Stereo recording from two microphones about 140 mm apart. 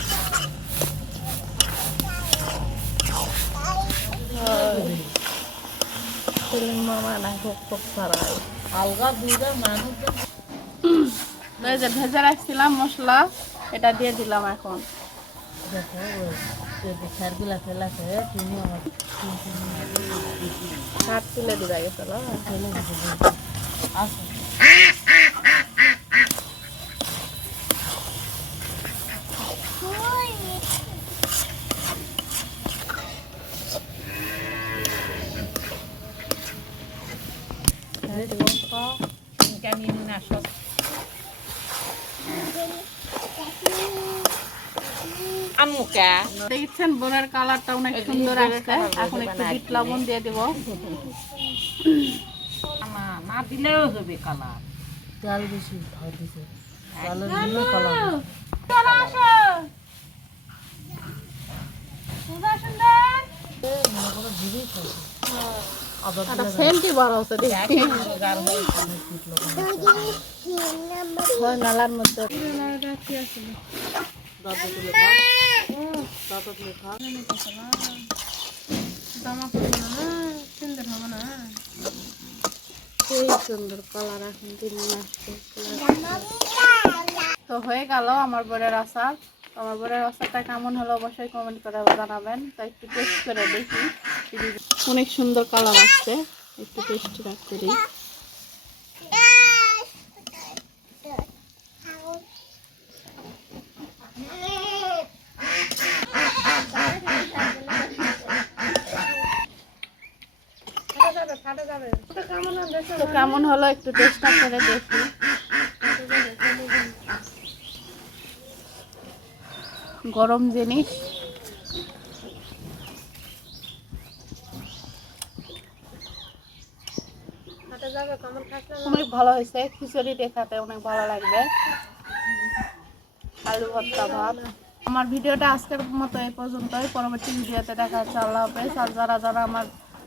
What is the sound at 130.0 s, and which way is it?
Speech, 10° right (ahead or behind).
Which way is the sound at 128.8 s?
15° right (ahead or behind).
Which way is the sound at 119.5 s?
25° right (ahead or behind).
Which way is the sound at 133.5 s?
15° right (ahead or behind).